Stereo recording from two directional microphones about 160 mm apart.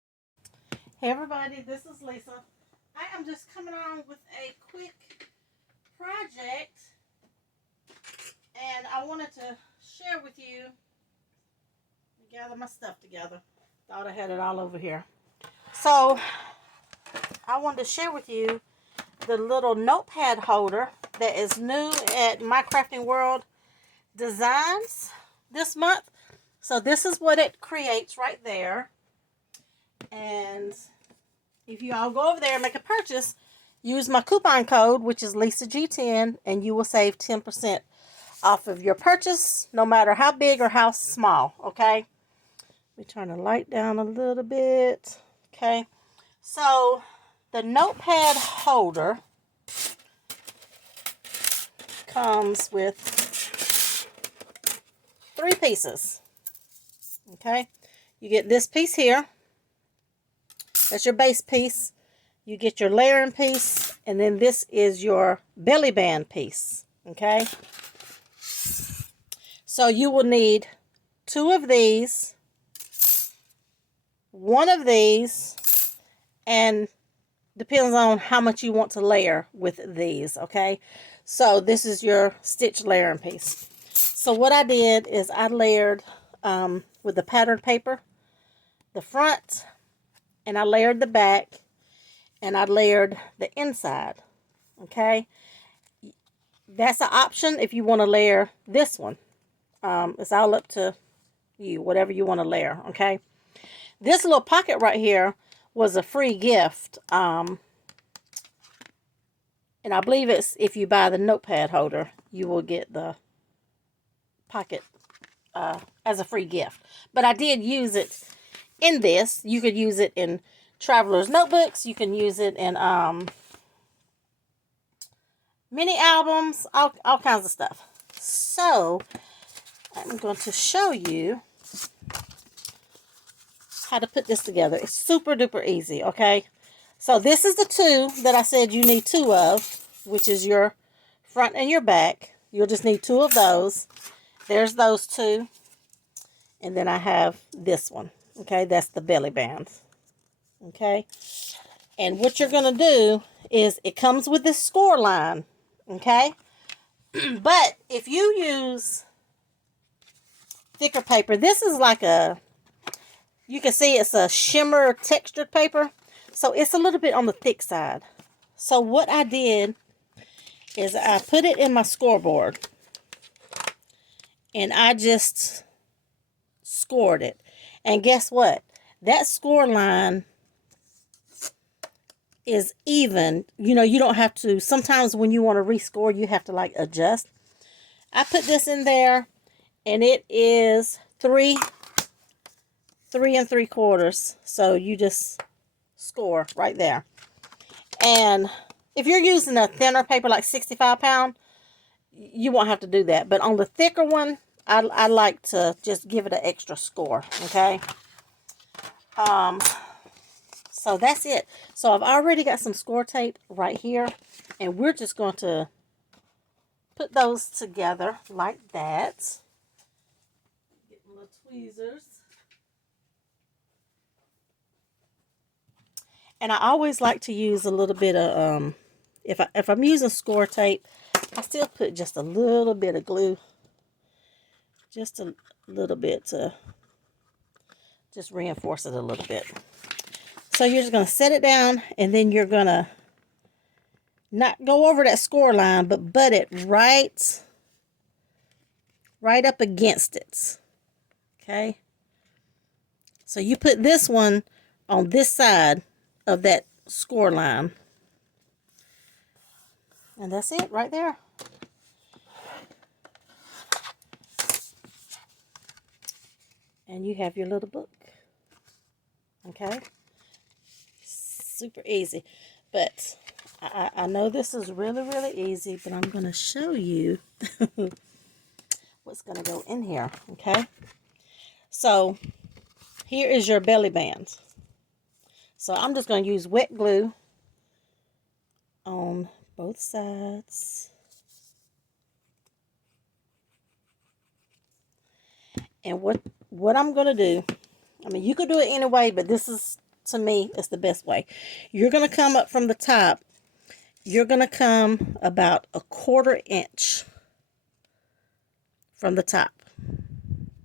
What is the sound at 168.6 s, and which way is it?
A woman's voice, 30° left (ahead or behind).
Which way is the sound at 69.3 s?
35° left (ahead or behind).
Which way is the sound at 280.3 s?
40° left (ahead or behind).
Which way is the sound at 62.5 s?
Centre (ahead or behind).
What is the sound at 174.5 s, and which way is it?
A woman's voice, 45° left (ahead or behind).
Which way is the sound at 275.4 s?
15° left (ahead or behind).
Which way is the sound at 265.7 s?
25° left (ahead or behind).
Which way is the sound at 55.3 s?
20° right (ahead or behind).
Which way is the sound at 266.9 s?
10° left (ahead or behind).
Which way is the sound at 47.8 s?
Centre (ahead or behind).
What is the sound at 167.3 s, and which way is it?
Speech, 10° left (ahead or behind).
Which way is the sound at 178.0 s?
20° left (ahead or behind).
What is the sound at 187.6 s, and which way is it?
Speech, 30° left (ahead or behind).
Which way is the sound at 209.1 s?
5° left (ahead or behind).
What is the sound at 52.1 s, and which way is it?
Speech, 15° right (ahead or behind).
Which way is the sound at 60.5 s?
20° left (ahead or behind).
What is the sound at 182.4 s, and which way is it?
A woman's voice, 45° left (ahead or behind).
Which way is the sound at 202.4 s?
5° left (ahead or behind).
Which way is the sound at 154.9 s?
10° left (ahead or behind).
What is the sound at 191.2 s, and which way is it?
Speech, 35° left (ahead or behind).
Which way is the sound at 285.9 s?
10° left (ahead or behind).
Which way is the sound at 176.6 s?
50° left (ahead or behind).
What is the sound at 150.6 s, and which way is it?
A woman's voice, 30° left (ahead or behind).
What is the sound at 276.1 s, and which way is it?
Speech, 90° left.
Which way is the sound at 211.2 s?
20° left (ahead or behind).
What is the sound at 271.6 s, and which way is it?
Speech, 40° left (ahead or behind).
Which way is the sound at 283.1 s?
35° left (ahead or behind).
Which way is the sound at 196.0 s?
20° left (ahead or behind).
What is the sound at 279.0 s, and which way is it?
Speech, 20° left (ahead or behind).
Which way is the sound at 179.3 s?
50° left (ahead or behind).